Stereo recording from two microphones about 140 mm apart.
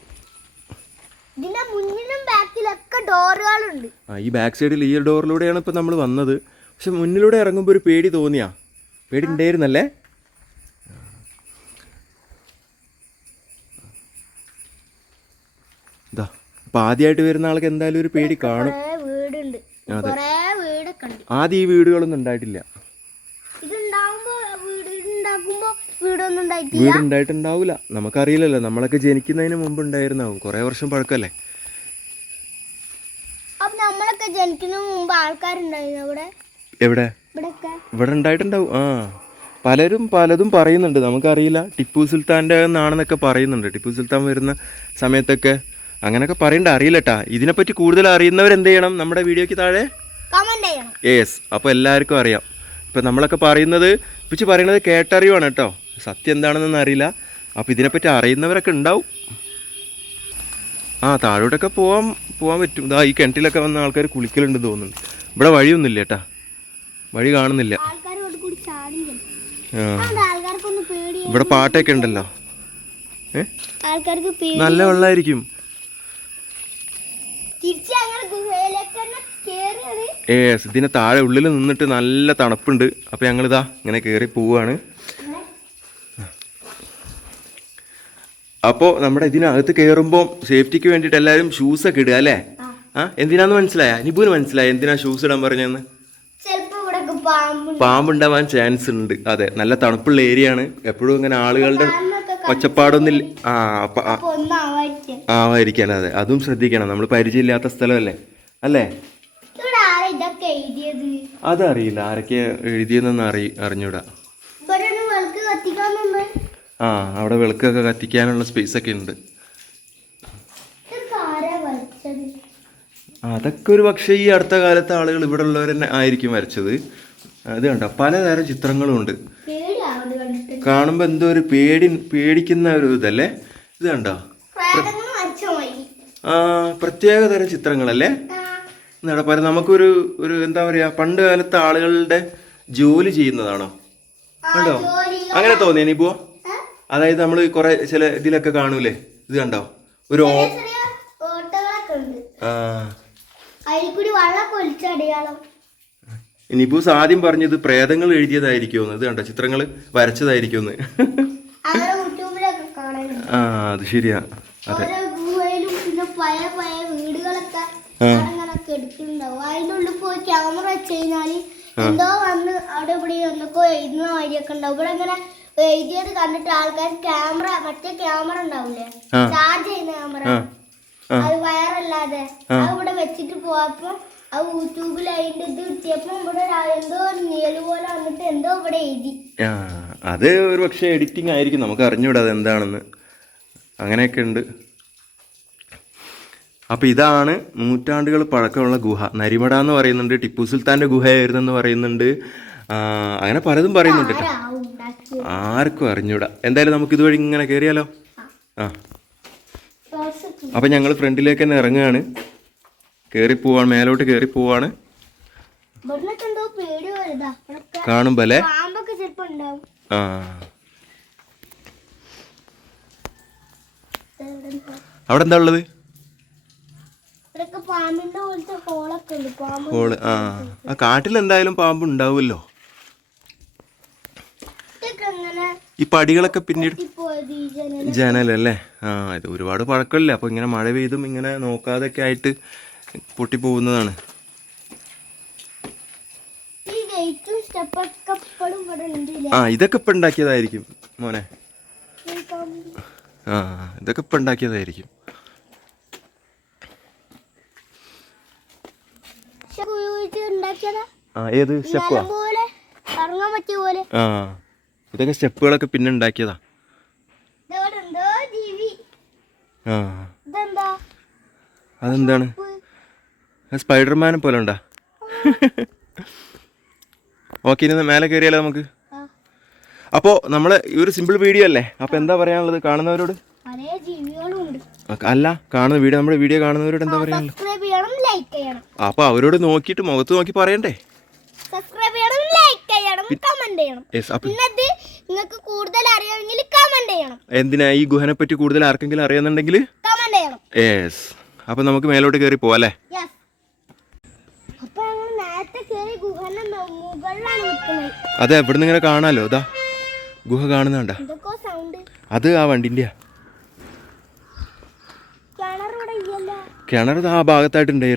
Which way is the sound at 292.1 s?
10° right (ahead or behind).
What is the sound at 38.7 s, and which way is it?
A man's voice, 25° right (ahead or behind).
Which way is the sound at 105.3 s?
20° right (ahead or behind).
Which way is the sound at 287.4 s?
15° right (ahead or behind).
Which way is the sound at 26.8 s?
10° right (ahead or behind).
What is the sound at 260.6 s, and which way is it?
Speech, 10° right (ahead or behind).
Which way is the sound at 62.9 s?
Centre (ahead or behind).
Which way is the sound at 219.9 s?
5° right (ahead or behind).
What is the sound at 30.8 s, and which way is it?
Speech, 10° left (ahead or behind).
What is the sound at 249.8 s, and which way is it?
Speech, 10° right (ahead or behind).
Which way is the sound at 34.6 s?
10° right (ahead or behind).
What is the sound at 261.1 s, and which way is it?
Speech, 25° right (ahead or behind).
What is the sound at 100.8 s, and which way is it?
A man's voice, 25° left (ahead or behind).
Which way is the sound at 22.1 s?
10° left (ahead or behind).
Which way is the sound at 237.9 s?
25° right (ahead or behind).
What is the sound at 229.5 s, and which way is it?
Speech, 5° left (ahead or behind).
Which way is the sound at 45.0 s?
30° right (ahead or behind).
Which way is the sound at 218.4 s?
90° right.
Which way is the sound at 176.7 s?
15° right (ahead or behind).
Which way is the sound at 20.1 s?
35° left (ahead or behind).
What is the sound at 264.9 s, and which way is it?
Speech, 30° right (ahead or behind).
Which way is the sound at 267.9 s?
50° left (ahead or behind).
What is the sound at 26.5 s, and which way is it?
A man's voice, 25° right (ahead or behind).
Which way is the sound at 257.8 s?
Centre (ahead or behind).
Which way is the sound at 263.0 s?
5° right (ahead or behind).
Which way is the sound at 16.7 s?
Centre (ahead or behind).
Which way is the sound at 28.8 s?
15° left (ahead or behind).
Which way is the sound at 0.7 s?
10° right (ahead or behind).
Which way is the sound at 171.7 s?
10° right (ahead or behind).